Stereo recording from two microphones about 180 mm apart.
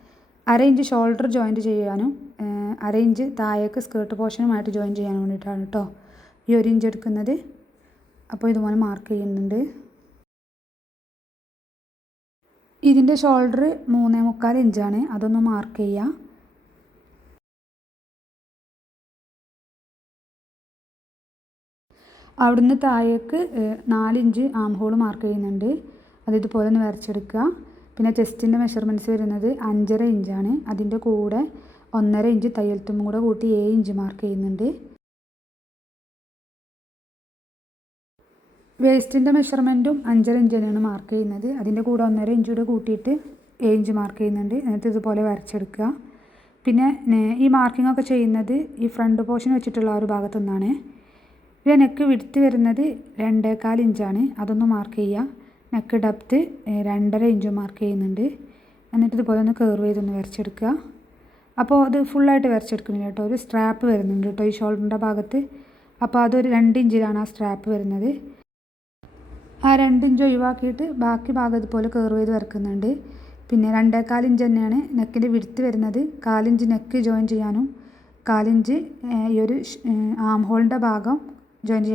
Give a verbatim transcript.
അര inch shoulder joint ചെയ്യാനും അര ഇഞ്ച് താഴേക്ക് സ്കേർട്ട് പോർഷനുമായിട്ട് ജോയിൻ ചെയ്യാൻ വേണ്ടിയിട്ടാണ് കേട്ടോ ഈ ഒരു ഇഞ്ച് എടുക്കുന്നത്. അപ്പോൾ ഇതുപോലെ മാർക്ക് ചെയ്യുന്നുണ്ട്. ഇതിൻ്റെ ഷോൾഡർ മൂന്നേ മുക്കാൽ ഇഞ്ചാണ്, അതൊന്ന് മാർക്ക് ചെയ്യുക. അവിടുന്ന് താഴേക്ക് നാലിഞ്ച് ആം ഹോൾ മാർക്ക് ചെയ്യുന്നുണ്ട്, അത് ഇതുപോലെ ഒന്ന് വരച്ചെടുക്കുക. പിന്നെ ചെസ്റ്റിൻ്റെ മെഷർമെൻറ്റ്സ് വരുന്നത് അഞ്ചര ഇഞ്ചാണ്, അതിൻ്റെ കൂടെ ഒന്നര ഇഞ്ച് തയ്യൽ തുമ്പും കൂടെ കൂട്ടി ഏഴ് ഇഞ്ച് മാർക്ക് ചെയ്യുന്നുണ്ട്. വേസ്റ്റിൻ്റെ മെഷർമെൻറ്റും അഞ്ചര ഇഞ്ച് തന്നെയാണ് മാർക്ക് ചെയ്യുന്നത്, അതിൻ്റെ കൂടെ ഒന്നര ഇഞ്ച് കൂടെ കൂട്ടിയിട്ട് ഏഴ് ഇഞ്ച് മാർക്ക് ചെയ്യുന്നുണ്ട്. എന്നിട്ട് ഇതുപോലെ വരച്ചെടുക്കുക. പിന്നെ ഈ മാർക്കിംഗ് ഒക്കെ ചെയ്യുന്നത് ഈ ഫ്രണ്ട് പോർഷൻ വെച്ചിട്ടുള്ള ആ ഒരു ഭാഗത്തു നിന്നാണ്. പിന്നെ നെക്ക് വിഡ്ത്ത് വരുന്നത് രണ്ടേകാൽ ഇഞ്ചാണ്, അതൊന്ന് മാർക്ക് ചെയ്യുക. നെക്ക് ഡെപ്ത്ത് രണ്ടര ഇഞ്ച് മാർക്ക് ചെയ്യുന്നുണ്ട്. എന്നിട്ട് ഇതുപോലെ ഒന്ന് കർവ് ചെയ്തൊന്ന് വരച്ചെടുക്കുക. അപ്പോൾ അത് ഫുള്ളായിട്ട് വരച്ചെടുക്കുന്നില്ല കേട്ടോ, ഒരു സ്ട്രാപ്പ് വരുന്നുണ്ട് കേട്ടോ ഈ ഷോൾഡറിൻ്റെ ഭാഗത്ത്. അപ്പോൾ അതൊരു രണ്ട് ഇഞ്ചിലാണ് ആ സ്ട്രാപ്പ് വരുന്നത്. ആ രണ്ട് ഇഞ്ച് ഒഴിവാക്കിയിട്ട് ബാക്കി ഭാഗം ഇതുപോലെ കർവ് ചെയ്ത് വരക്കുന്നുണ്ട്. പിന്നെ രണ്ടേകാൽ ഇഞ്ച് തന്നെയാണ് നെക്കിൻ്റെ വിഡ്ത്ത് വരുന്നത്. കാലിഞ്ച് നെക്ക് ജോയിൻ ചെയ്യാനും കാലിഞ്ച് ഈ ഒരു ആം ഹോളിൻ്റെ ഭാഗം ജോയിൻ ചെയ്യാൻ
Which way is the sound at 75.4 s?
20° left (ahead or behind).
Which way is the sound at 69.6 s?
25° right (ahead or behind).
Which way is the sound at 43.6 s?
10° left (ahead or behind).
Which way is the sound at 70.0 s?
10° right (ahead or behind).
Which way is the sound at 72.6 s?
5° right (ahead or behind).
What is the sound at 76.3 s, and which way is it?
A woman's voice, centre (ahead or behind).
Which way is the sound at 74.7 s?
Centre (ahead or behind).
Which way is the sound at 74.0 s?
20° left (ahead or behind).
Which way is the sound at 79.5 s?
20° left (ahead or behind).